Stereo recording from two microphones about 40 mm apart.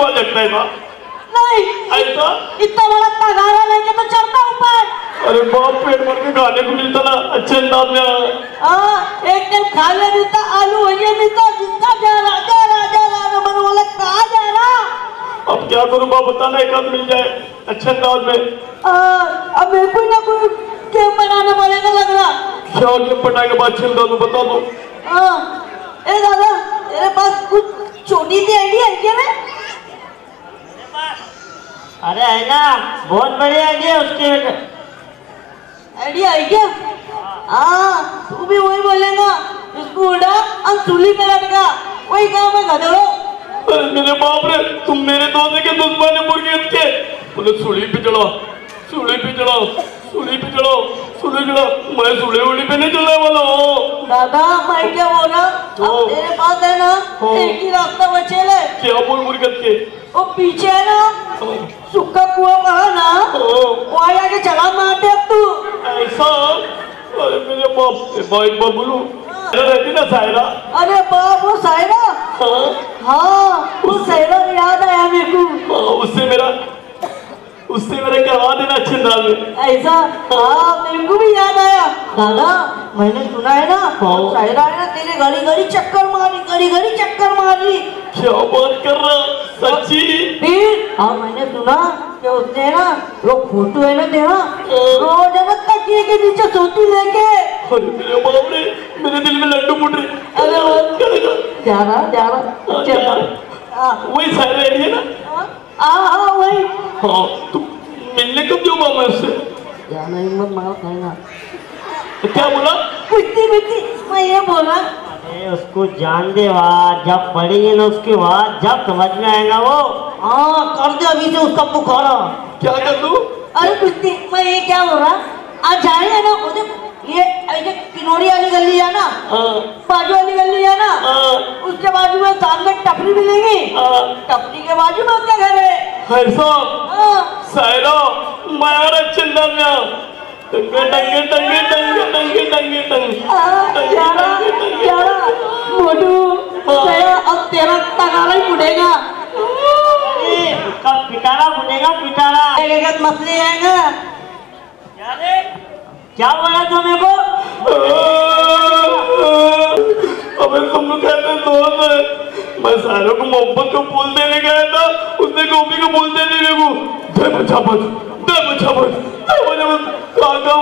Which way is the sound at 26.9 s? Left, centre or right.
Centre.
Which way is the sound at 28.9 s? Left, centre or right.
Centre.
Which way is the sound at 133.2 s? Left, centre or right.
Centre.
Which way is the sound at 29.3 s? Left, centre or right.
Centre.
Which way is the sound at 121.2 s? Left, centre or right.
Centre.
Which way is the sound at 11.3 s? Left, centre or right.
Centre.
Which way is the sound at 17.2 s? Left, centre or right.
Centre.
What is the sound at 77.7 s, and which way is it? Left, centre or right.
A man's voice, centre.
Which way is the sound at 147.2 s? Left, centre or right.
Centre.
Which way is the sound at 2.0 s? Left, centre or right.
Centre.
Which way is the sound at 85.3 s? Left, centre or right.
Centre.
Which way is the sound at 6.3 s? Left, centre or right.
Centre.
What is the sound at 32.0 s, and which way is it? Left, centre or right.
A man's voice, centre.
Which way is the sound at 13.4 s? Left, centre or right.
Centre.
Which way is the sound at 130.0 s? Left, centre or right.
Centre.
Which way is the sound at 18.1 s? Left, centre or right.
Centre.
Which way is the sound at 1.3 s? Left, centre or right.
Centre.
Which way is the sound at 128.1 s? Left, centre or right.
Centre.